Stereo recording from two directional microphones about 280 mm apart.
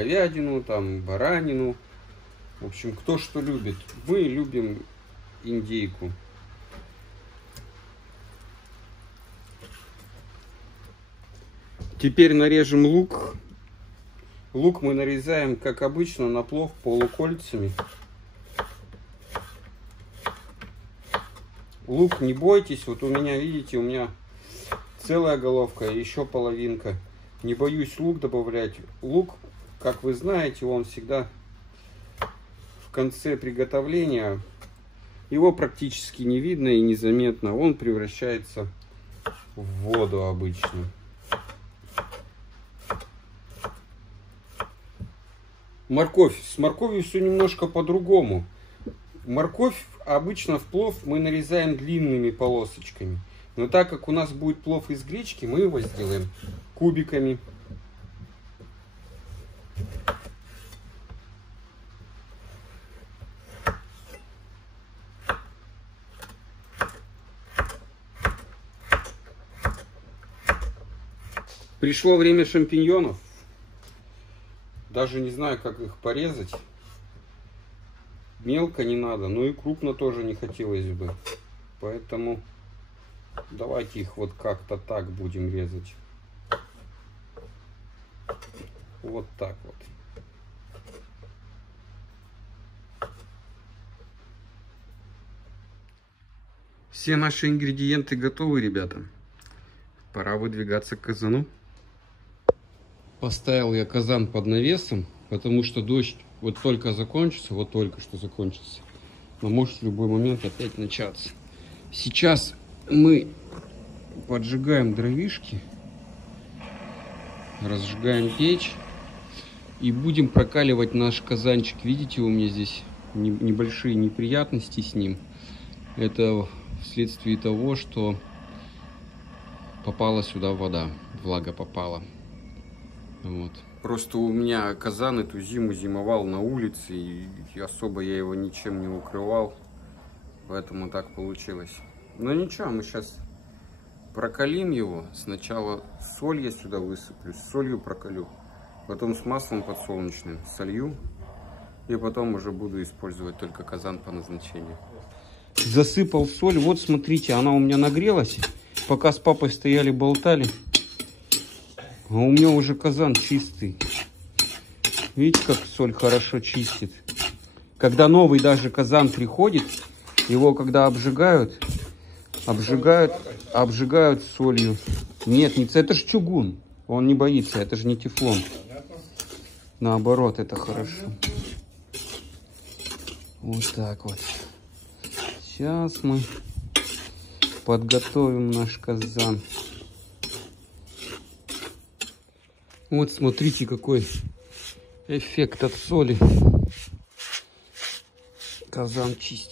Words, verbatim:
говядину, там, баранину. В общем, кто что любит. Мы любим индейку. Теперь нарежем лук. Лук мы нарезаем, как обычно, на плов полукольцами. Лук не бойтесь, вот у меня, видите, у меня целая головка, еще половинка. Не боюсь лук добавлять. Лук, как вы знаете, он всегда в конце приготовления, его практически не видно и незаметно. Он превращается в воду обычно. Морковь. С морковью все немножко по-другому. Морковь обычно в плов мы нарезаем длинными полосочками. Но так как у нас будет плов из гречки, мы его сделаем кубиками. Пришло время шампиньонов. Даже не знаю, как их порезать. Мелко не надо, но и крупно тоже не хотелось бы. Поэтому давайте их вот как-то так будем резать. Вот так вот. Все наши ингредиенты готовы, ребята. Пора выдвигаться к казану. Поставил я казан под навесом, потому что дождь вот только закончился, вот только что закончился. Но может в любой момент опять начаться. Сейчас мы поджигаем дровишки, разжигаем печь и будем прокаливать наш казанчик. Видите, у меня здесь небольшие неприятности с ним. Это вследствие того, что попала сюда вода, влага попала. Вот. Просто у меня казан эту зиму зимовал на улице, и особо я его ничем не укрывал, поэтому так получилось. Но ничего, мы сейчас прокалим его. Сначала соль я сюда высыплю, с солью прокалю, потом с маслом подсолнечным солью, и потом уже буду использовать только казан по назначению. Засыпал соль, вот смотрите, она у меня нагрелась, пока с папой стояли болтали. А у меня уже казан чистый. Видите, как соль хорошо чистит. Когда новый даже казан приходит, его когда обжигают, обжигают, обжигают солью. Нет, не, это же чугун. Он не боится, это же не тефлон. Наоборот, это хорошо. Вот так вот. Сейчас мы подготовим наш казан. Вот смотрите, какой эффект от соли. Казан чистит.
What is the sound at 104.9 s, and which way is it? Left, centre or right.
A man's voice, centre.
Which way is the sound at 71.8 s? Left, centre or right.
Left.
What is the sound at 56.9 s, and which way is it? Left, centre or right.
Speech, left.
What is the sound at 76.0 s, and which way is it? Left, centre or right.
Speech, left.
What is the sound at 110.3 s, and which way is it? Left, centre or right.
Speech, centre.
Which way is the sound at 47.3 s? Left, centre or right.
Centre.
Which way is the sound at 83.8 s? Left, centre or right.
Left.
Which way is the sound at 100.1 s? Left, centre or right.
Centre.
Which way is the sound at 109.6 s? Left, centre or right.
Right.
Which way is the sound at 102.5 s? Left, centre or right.
Centre.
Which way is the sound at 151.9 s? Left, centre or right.
Centre.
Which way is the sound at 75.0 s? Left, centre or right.
Centre.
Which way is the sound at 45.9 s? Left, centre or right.
Left.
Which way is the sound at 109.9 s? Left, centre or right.
Centre.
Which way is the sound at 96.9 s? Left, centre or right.
Centre.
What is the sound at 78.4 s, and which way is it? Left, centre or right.
Speech, left.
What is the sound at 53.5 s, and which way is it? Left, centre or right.
Speech, left.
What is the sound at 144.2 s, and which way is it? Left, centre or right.
Speech, centre.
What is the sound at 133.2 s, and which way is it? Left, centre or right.
Speech, centre.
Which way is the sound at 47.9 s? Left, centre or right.
Left.